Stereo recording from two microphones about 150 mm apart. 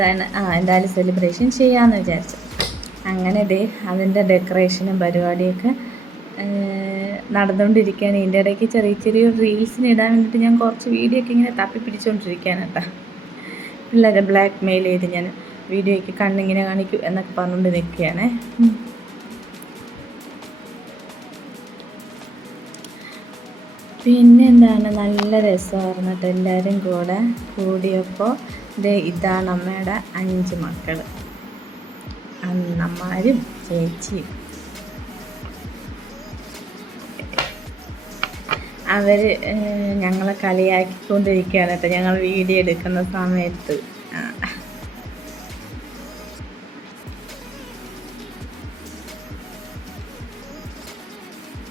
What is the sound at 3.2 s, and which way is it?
A woman's voice, 15° right (ahead or behind).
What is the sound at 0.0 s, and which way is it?
A woman's voice, 20° right (ahead or behind).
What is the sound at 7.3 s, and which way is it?
A woman's voice, 10° right (ahead or behind).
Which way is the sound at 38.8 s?
20° right (ahead or behind).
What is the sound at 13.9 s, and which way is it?
A woman's voice, 15° right (ahead or behind).